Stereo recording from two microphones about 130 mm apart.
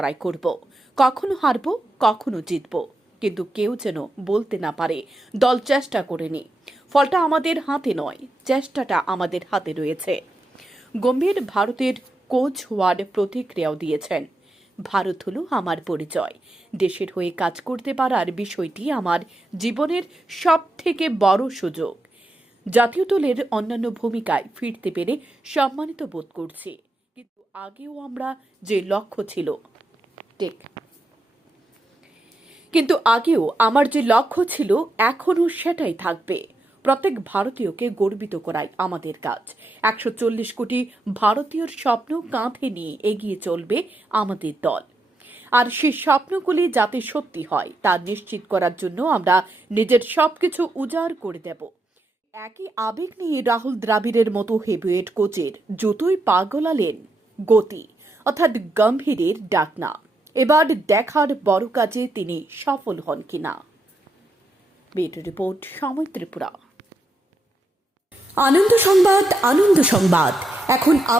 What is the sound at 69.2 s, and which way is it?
A woman's voice, 20° right (ahead or behind).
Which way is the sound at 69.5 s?
5° right (ahead or behind).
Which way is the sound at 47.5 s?
15° right (ahead or behind).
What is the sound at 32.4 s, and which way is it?
Speech, 5° right (ahead or behind).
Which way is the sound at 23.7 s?
5° right (ahead or behind).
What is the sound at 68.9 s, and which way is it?
A woman's voice, centre (ahead or behind).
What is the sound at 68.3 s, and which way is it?
A woman's voice, 15° right (ahead or behind).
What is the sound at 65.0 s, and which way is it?
Speech, 20° left (ahead or behind).